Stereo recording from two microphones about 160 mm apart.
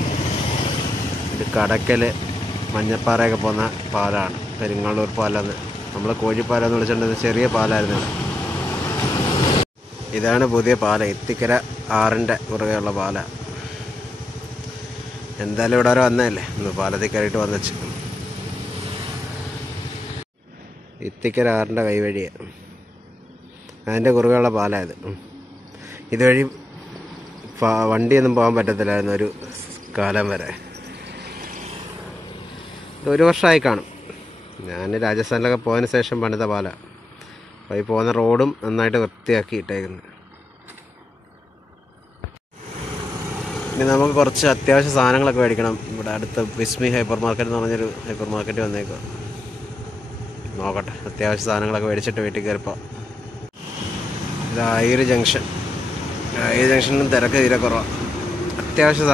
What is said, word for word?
ഇത് കടക്കൽ മഞ്ഞപ്പാറയൊക്കെ പോകുന്ന പാലമാണ്, പെരിങ്ങള്ളൂർ പാലമെന്ന്. നമ്മൾ കോഴിപ്പാലം എന്ന് വിളിച്ചിട്ടുണ്ടെങ്കിൽ ചെറിയ പാലമായിരുന്നില്ല. ഇതാണ് പുതിയ പാലം, ഇത്തിക്കര ആറിൻ്റെ കുറുകെയുള്ള പാല. എന്തായാലും ഇവിടെ വരെ വന്നതല്ലേ, ഒന്ന് പാലത്തിൽ കയറിയിട്ട് വന്നിച്ച്. ഇത്തിക്കര ആറിൻ്റെ കൈവഴിയാണ്, അതിൻ്റെ കുറുകെയുള്ള പാലമായത്. ഇതുവഴി വണ്ടിയൊന്നും പോകാൻ പറ്റത്തില്ലായിരുന്നു ഒരു കാലം വരെ. ഒരു വർഷമായി കാണും. ഞാൻ രാജസ്ഥാനിലൊക്കെ പോയതിന് ശേഷം പണിത പാല. അപ്പോൾ ഈ പോകുന്ന റോഡും നന്നായിട്ട് വൃത്തിയാക്കി ഇട്ടേക്കുന്നത്. ഇനി നമുക്ക് കുറച്ച് അത്യാവശ്യ സാധനങ്ങളൊക്കെ മേടിക്കണം. ഇവിടെ അടുത്ത് വിസ്മി ഹൈപ്പർ മാർക്കറ്റ് എന്ന് പറഞ്ഞൊരു ഹൈപ്പർ മാർക്കറ്റ് വന്നേക്കുക. നോക്കട്ടെ, അത്യാവശ്യ സാധനങ്ങളൊക്കെ മേടിച്ചിട്ട് വീട്ടിൽ കയറിപ്പോൾ. ഇത് ആയൂർ ജംഗ്ഷൻ. ആയൂർ ജംഗ്ഷനിലും തിരക്ക് തീരെ കുറവാണ്. അത്യാവശ്യ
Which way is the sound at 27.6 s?
20° right (ahead or behind).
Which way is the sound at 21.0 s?
15° right (ahead or behind).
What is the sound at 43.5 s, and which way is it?
Vehicle, 5° left (ahead or behind).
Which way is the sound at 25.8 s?
15° right (ahead or behind).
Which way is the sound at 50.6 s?
Centre (ahead or behind).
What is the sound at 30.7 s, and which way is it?
Vehicle, 90° right.